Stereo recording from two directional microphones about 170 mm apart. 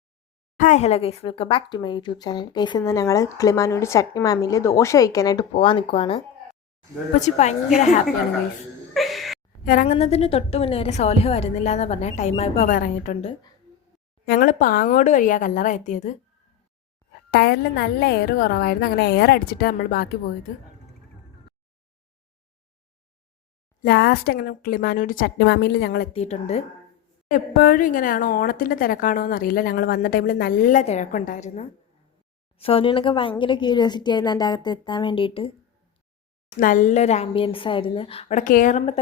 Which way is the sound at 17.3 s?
65° left (ahead or behind).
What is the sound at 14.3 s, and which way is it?
Speech, 60° left (ahead or behind).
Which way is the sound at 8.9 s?
Centre (ahead or behind).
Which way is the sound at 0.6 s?
40° left (ahead or behind).